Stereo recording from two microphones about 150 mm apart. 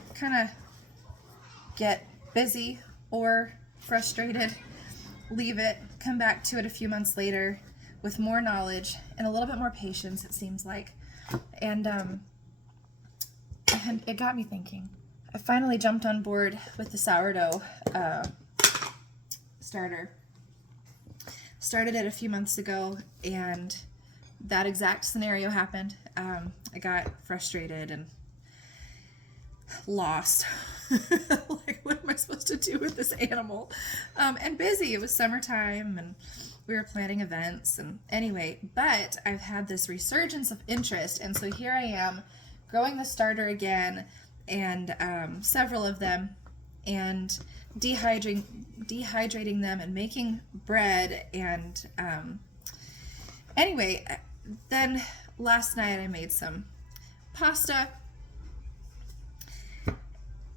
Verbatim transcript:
kind of get busy or frustrated, leave it, come back to it a few months later with more knowledge and a little bit more patience, it seems like. And, um, and it got me thinking. I finally jumped on board with the sourdough uh, starter. Started it a few months ago, and that exact scenario happened. Um, I got frustrated and lost. Like, what am I supposed to do with this animal? Um, and busy. It was summertime, and we were planning events. And anyway, but I've had this resurgence of interest, and so here I am growing the starter again, and um, several of them, and dehydrating, dehydrating them and making bread. And um, anyway, then last night I made some pasta.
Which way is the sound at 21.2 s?
40° right (ahead or behind).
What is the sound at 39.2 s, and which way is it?
A woman's voice, 40° right (ahead or behind).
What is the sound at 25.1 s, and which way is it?
A woman's voice, 45° right (ahead or behind).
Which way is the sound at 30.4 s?
50° right (ahead or behind).